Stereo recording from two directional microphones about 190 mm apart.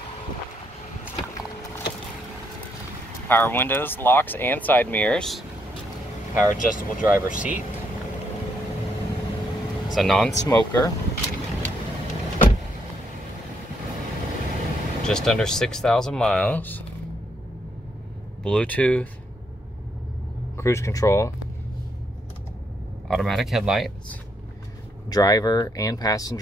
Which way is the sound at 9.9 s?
Centre (ahead or behind).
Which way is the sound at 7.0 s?
10° right (ahead or behind).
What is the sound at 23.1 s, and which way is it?
Speech, centre (ahead or behind).